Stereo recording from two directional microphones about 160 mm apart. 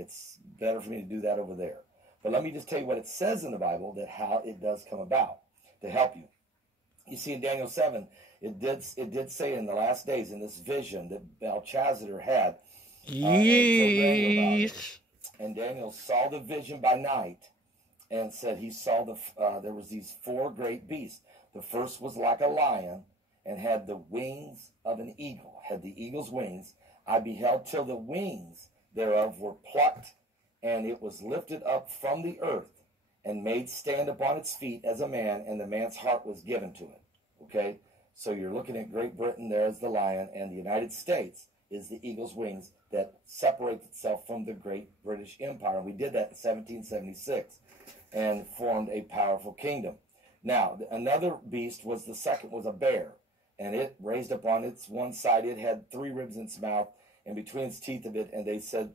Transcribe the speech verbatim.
It's better for me to do that over there. But let me just tell you what it says in the Bible, that how it does come about to help you. You see in Daniel seven, it did, it did say in the last days, in this vision that Belshazzar had, uh, yes. and Daniel saw the vision by night, and said he saw the uh, there was these four great beasts. The first was like a lion, and had the wings of an eagle, had the eagle's wings. I beheld till the wings thereof were plucked, and it was lifted up from the earth, and made stand upon its feet as a man, and the man's heart was given to it. Okay? So you're looking at Great Britain, there's the lion, and the United States is the eagle's wings that separates itself from the Great British Empire. And we did that in seventeen seventy-six and formed a powerful kingdom. Now, another beast was, the second was a bear, and it raised up on its one side. It had three ribs in its mouth, and between its teeth of it, and they said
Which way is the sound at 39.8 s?
20° right (ahead or behind).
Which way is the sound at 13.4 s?
10° left (ahead or behind).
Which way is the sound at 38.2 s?
20° right (ahead or behind).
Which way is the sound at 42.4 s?
30° right (ahead or behind).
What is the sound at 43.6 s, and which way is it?
Speech, 20° right (ahead or behind).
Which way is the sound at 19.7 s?
15° right (ahead or behind).